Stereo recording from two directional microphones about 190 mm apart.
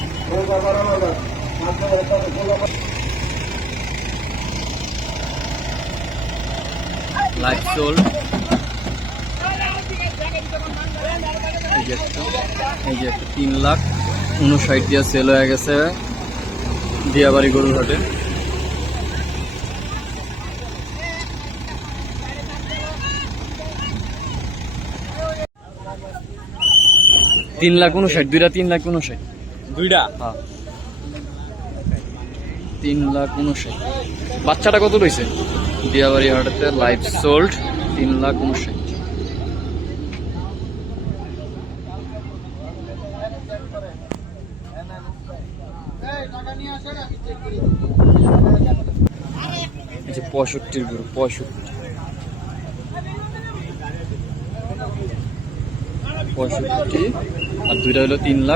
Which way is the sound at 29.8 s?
25° right (ahead or behind).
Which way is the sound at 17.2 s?
Centre (ahead or behind).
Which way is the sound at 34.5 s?
Centre (ahead or behind).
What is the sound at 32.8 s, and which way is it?
A man's voice, 5° left (ahead or behind).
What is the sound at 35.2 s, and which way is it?
Speech, 35° left (ahead or behind).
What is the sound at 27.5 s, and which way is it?
A man's voice, 5° right (ahead or behind).